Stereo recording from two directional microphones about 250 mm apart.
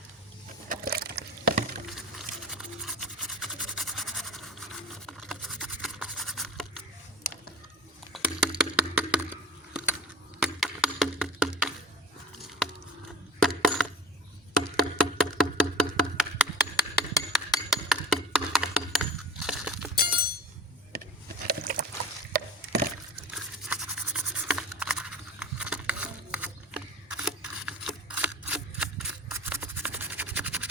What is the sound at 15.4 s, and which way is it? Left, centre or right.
Wood block, centre.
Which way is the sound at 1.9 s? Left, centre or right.
Centre.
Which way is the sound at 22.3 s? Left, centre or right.
Right.